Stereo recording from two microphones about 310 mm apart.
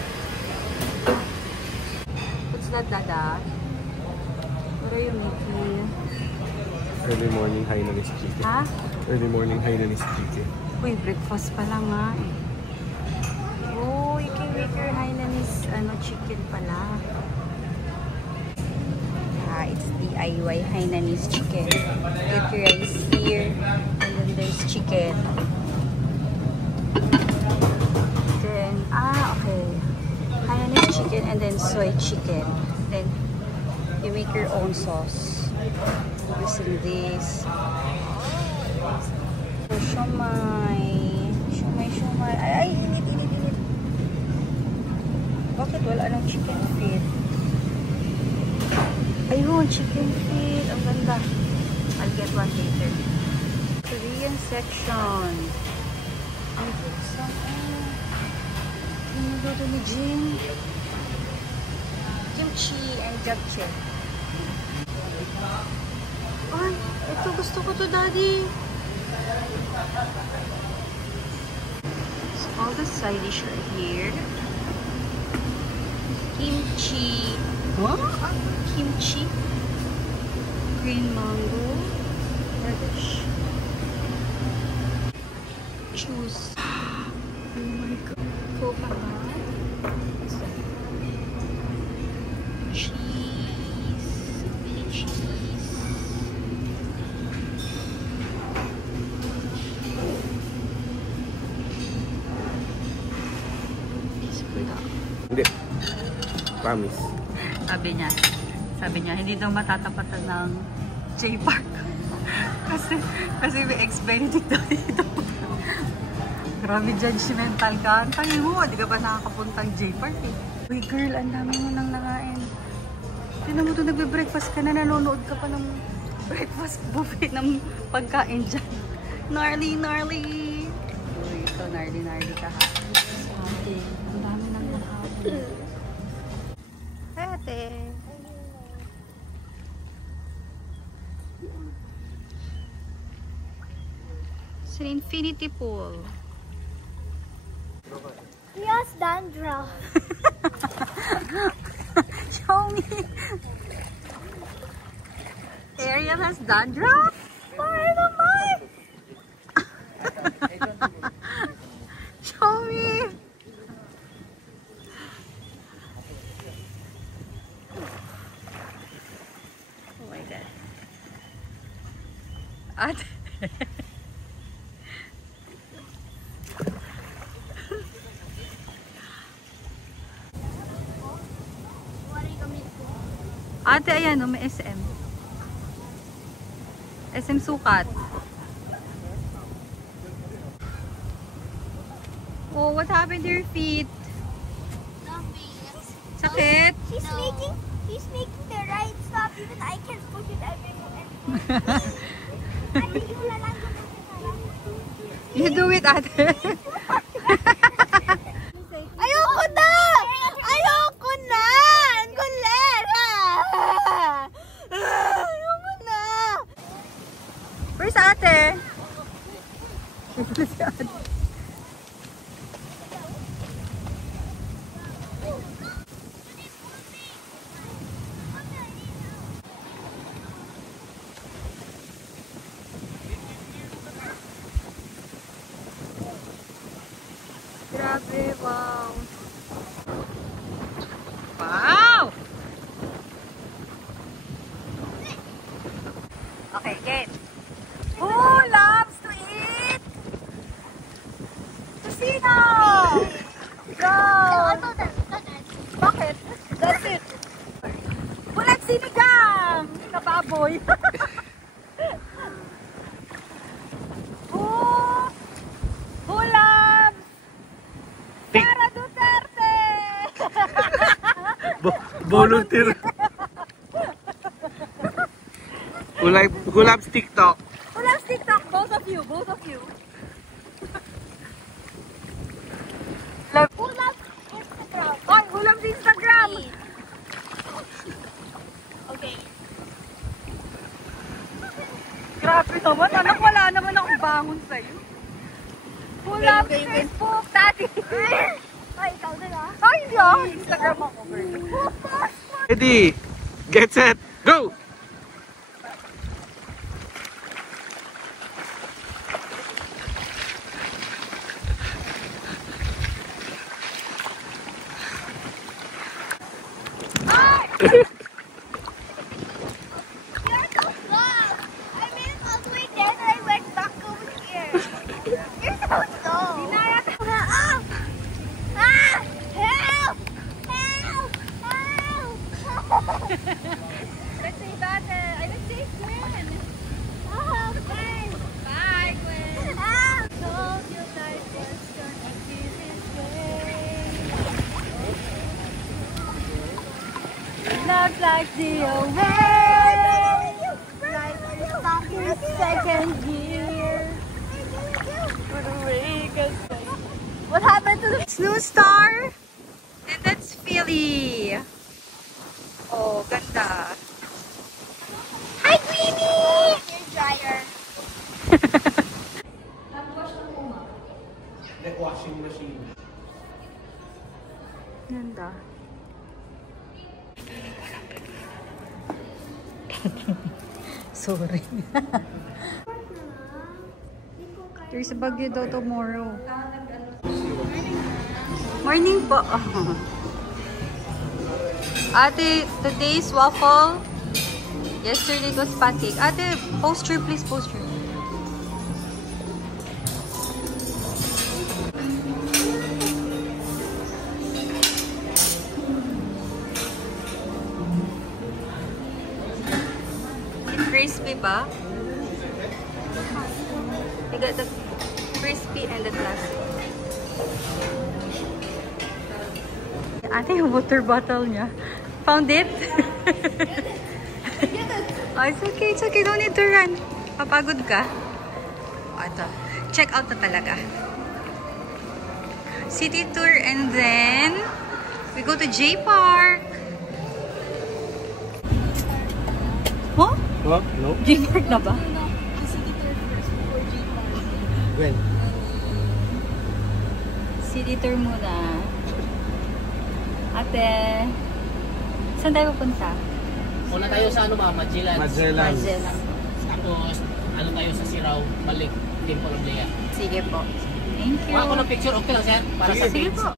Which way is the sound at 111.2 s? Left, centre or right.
Centre.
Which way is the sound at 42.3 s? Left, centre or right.
Centre.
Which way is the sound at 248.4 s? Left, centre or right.
Centre.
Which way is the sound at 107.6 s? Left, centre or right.
Centre.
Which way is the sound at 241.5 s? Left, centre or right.
Centre.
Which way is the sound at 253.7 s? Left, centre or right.
Centre.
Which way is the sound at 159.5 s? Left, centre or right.
Centre.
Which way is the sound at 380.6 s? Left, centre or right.
Centre.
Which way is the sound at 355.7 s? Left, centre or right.
Centre.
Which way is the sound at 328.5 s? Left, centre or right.
Centre.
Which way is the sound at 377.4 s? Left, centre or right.
Centre.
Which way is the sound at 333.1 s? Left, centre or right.
Right.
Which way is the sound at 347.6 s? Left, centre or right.
Centre.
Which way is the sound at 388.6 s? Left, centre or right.
Centre.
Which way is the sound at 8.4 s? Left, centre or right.
Centre.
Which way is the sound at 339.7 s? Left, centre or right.
Centre.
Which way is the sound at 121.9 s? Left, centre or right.
Centre.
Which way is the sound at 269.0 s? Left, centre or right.
Centre.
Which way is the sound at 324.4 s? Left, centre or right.
Centre.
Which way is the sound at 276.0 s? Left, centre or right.
Centre.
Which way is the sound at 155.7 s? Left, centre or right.
Centre.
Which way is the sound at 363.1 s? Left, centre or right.
Centre.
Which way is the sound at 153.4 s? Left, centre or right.
Right.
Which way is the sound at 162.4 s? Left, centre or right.
Centre.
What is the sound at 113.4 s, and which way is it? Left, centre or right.
A woman's voice, centre.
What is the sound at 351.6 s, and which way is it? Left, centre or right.
Speech, centre.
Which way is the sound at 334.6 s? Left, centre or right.
Centre.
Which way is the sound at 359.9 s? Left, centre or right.
Centre.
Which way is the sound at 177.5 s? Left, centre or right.
Centre.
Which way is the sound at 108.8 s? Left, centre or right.
Centre.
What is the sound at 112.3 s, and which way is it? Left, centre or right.
Vehicle, centre.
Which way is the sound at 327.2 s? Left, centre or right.
Centre.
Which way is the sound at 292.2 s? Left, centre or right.
Centre.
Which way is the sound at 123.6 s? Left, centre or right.
Centre.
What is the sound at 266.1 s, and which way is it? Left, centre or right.
Meow, centre.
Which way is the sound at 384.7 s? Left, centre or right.
Centre.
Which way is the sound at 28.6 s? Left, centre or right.
Centre.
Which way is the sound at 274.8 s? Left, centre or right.
Centre.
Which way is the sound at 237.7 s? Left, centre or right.
Centre.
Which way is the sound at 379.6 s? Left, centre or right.
Centre.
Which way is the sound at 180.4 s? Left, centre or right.
Centre.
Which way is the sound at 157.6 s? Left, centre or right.
Centre.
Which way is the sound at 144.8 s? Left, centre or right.
Centre.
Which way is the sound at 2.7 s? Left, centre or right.
Centre.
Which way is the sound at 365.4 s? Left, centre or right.
Centre.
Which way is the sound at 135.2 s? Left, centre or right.
Centre.